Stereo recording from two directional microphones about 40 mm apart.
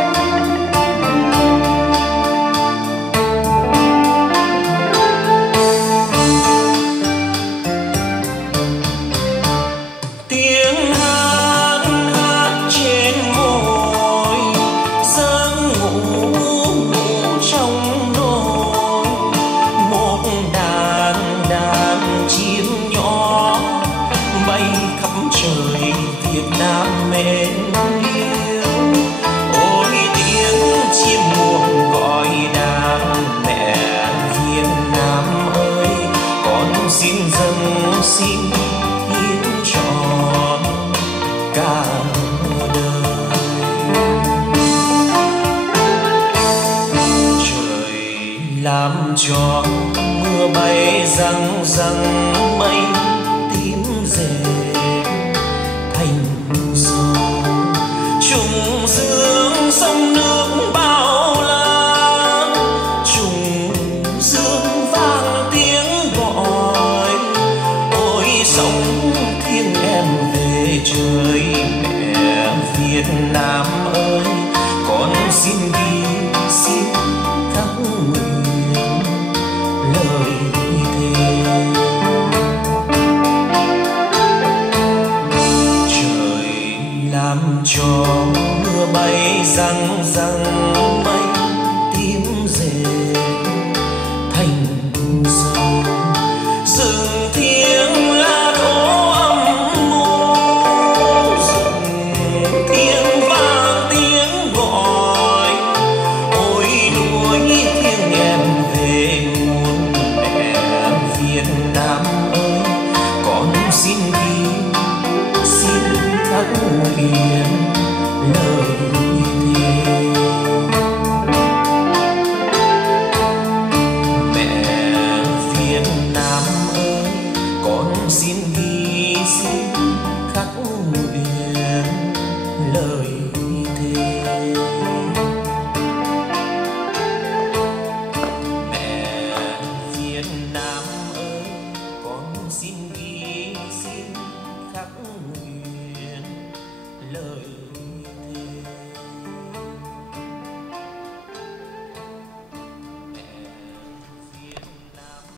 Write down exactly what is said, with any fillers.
Làm cho mưa bay răng răng mây tím dệt thành dầu, trùng dương sông nước bao la, trùng dương vang tiếng gọi. Ôi sóng thiêng em về trời mẹ Việt Nam ơi, con xin đi xin thắp nguyện lời thề. Trời làm cho mưa bay răng răng mây tím dệt thành dầu, rừng thiêng lá đổ âm mưu, rừng thiêng vang tiếng gọi. Ôi núi thiêng em về nguồn mẹ Việt Nam ơi, con xin ghi xin thắc nguyện lời thề. Mẹ Việt Nam ơi, con xin ghi xin khắc nguyện lời thề. Mẹ Việt Nam ơi, con xin ghi xin khắc nguyện lời thề.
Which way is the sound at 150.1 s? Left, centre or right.
Centre.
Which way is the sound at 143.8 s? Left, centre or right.
Left.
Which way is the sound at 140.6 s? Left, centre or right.
Centre.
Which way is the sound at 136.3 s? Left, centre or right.
Centre.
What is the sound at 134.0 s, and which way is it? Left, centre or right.
Music, centre.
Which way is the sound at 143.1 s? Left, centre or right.
Left.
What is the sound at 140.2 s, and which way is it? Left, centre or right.
Music, centre.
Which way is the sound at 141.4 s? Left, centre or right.
Centre.